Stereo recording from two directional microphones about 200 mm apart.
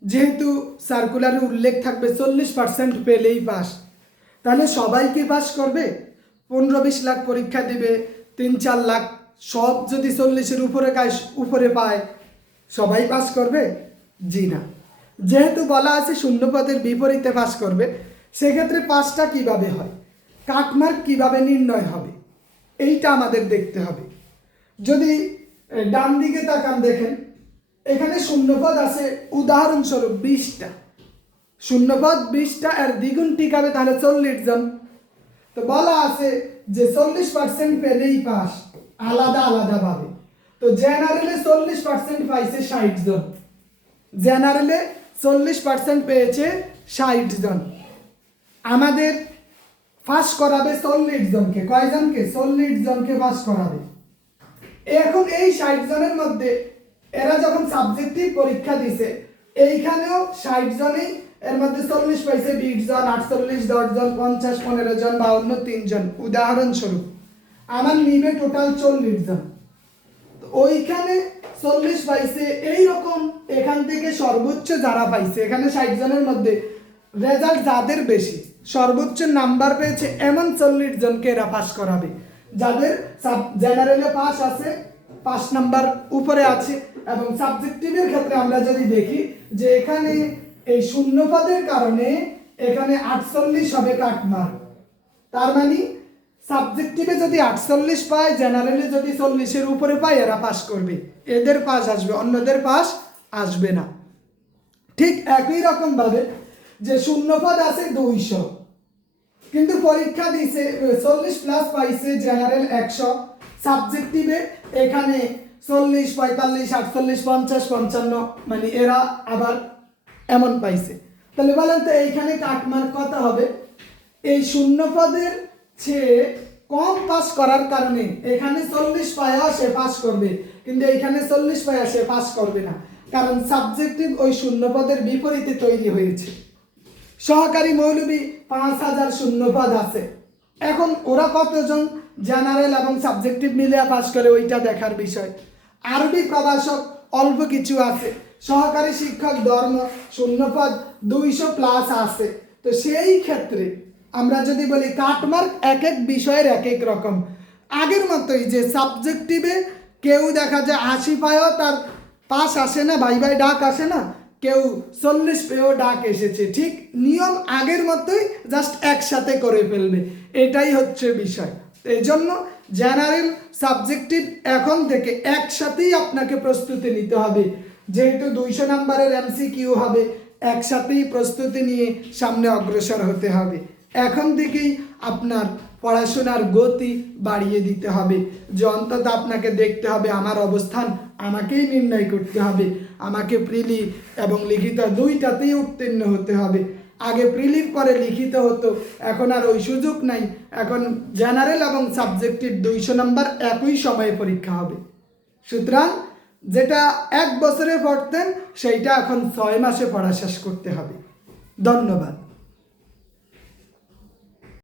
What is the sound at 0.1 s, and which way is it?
A man's voice, centre (ahead or behind).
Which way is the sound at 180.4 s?
15° right (ahead or behind).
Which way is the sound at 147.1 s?
Centre (ahead or behind).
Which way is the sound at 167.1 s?
Centre (ahead or behind).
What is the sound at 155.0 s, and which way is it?
A woman's voice, centre (ahead or behind).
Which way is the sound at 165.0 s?
10° right (ahead or behind).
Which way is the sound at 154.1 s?
25° right (ahead or behind).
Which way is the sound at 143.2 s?
10° right (ahead or behind).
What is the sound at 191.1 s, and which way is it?
Speech, 10° left (ahead or behind).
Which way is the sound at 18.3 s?
15° left (ahead or behind).